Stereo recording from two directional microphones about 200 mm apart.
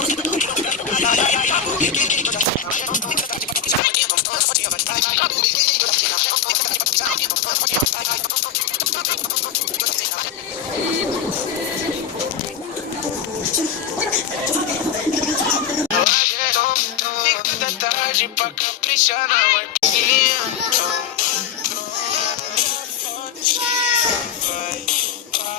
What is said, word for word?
Pra caprichar na marquinha.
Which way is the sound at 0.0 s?
40° left (ahead or behind).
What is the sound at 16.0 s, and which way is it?
Music, 45° left (ahead or behind).